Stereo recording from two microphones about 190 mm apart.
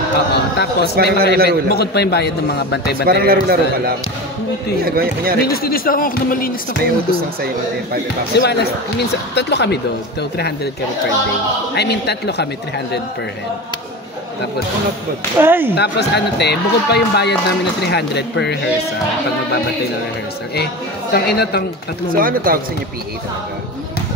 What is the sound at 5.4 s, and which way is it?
Speech, 50° left (ahead or behind).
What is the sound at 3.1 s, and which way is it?
A man's voice, 55° right (ahead or behind).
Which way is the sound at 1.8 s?
60° left (ahead or behind).